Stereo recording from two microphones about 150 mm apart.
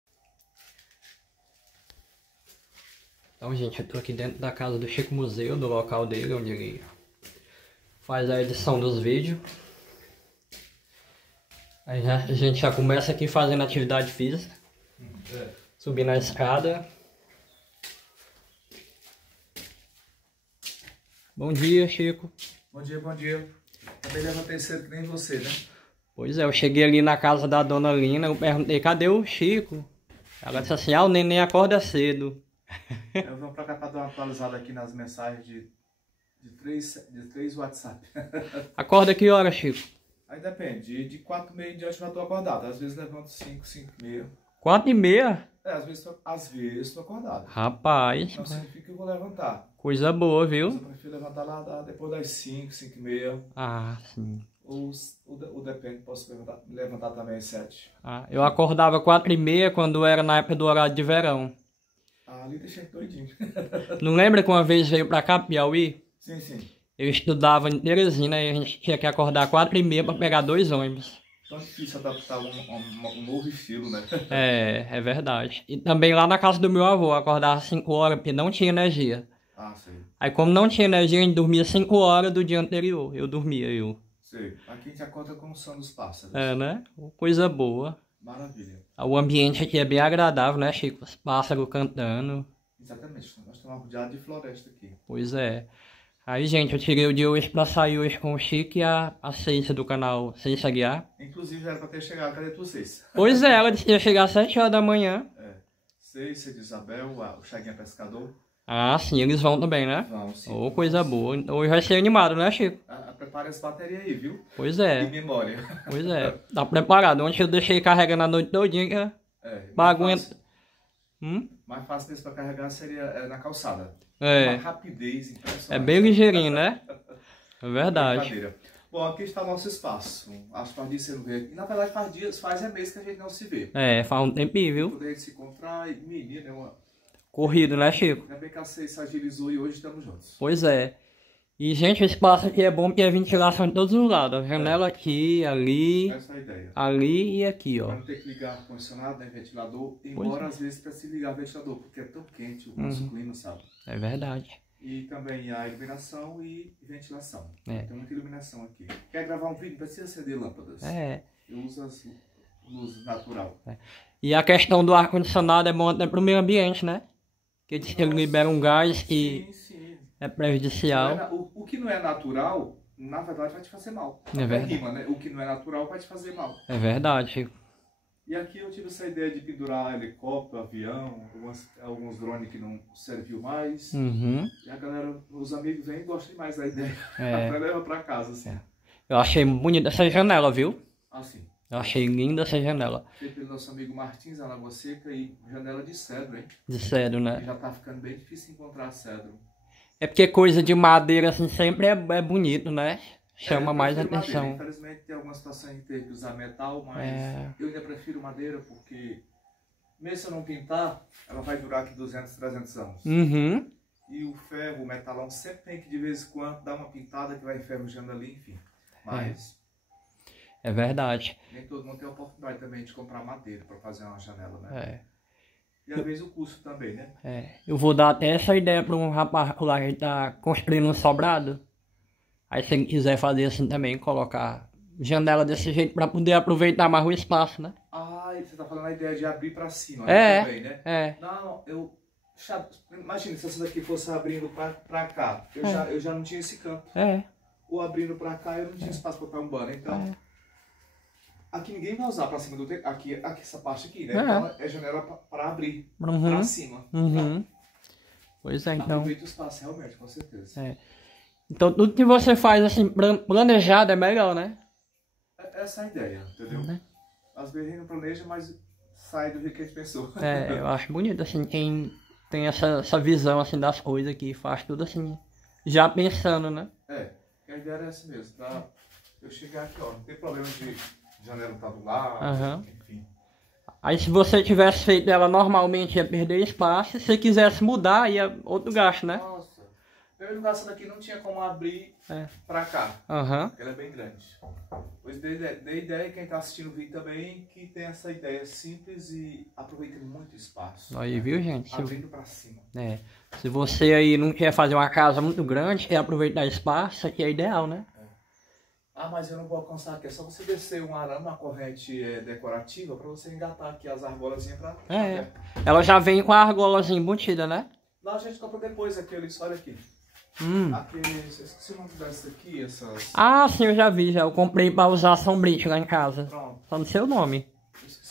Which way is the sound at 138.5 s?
15° right (ahead or behind).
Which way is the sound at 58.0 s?
10° left (ahead or behind).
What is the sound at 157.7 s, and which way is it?
A man's voice, centre (ahead or behind).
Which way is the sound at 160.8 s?
5° left (ahead or behind).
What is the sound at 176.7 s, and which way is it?
Speech, 5° left (ahead or behind).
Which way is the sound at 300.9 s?
Centre (ahead or behind).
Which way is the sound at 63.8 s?
5° left (ahead or behind).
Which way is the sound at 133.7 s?
10° left (ahead or behind).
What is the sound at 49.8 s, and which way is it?
Speech, 10° left (ahead or behind).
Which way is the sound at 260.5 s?
15° left (ahead or behind).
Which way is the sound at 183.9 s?
10° left (ahead or behind).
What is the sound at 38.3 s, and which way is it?
A man's voice, centre (ahead or behind).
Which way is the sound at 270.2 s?
5° right (ahead or behind).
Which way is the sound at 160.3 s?
20° right (ahead or behind).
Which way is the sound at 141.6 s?
5° left (ahead or behind).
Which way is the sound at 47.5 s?
5° left (ahead or behind).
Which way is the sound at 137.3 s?
15° left (ahead or behind).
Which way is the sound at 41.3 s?
Centre (ahead or behind).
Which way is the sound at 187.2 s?
5° right (ahead or behind).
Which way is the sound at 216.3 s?
Centre (ahead or behind).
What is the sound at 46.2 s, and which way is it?
Speech, 15° right (ahead or behind).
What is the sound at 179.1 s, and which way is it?
A man's voice, 20° right (ahead or behind).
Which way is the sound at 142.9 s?
15° left (ahead or behind).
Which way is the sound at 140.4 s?
10° left (ahead or behind).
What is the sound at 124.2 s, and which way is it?
Speech, 5° left (ahead or behind).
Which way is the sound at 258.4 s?
25° left (ahead or behind).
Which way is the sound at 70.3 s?
5° left (ahead or behind).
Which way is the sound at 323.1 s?
10° right (ahead or behind).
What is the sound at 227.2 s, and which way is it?
Speech, 5° left (ahead or behind).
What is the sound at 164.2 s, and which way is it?
A man's voice, centre (ahead or behind).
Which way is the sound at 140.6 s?
20° left (ahead or behind).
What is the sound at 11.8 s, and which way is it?
Speech, 5° right (ahead or behind).